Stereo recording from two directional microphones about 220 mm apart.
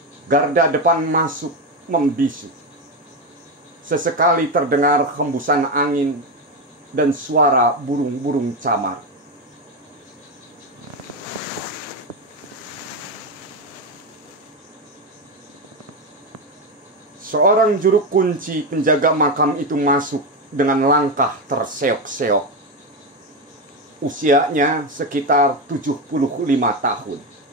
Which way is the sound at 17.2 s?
40° right (ahead or behind).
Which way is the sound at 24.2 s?
35° right (ahead or behind).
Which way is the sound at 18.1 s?
40° right (ahead or behind).